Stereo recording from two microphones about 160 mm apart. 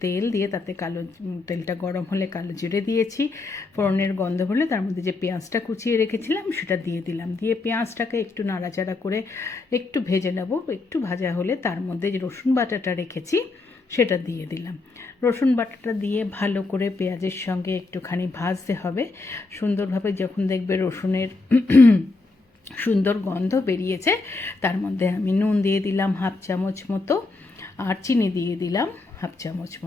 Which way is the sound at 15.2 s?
15° left (ahead or behind).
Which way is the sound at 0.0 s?
20° left (ahead or behind).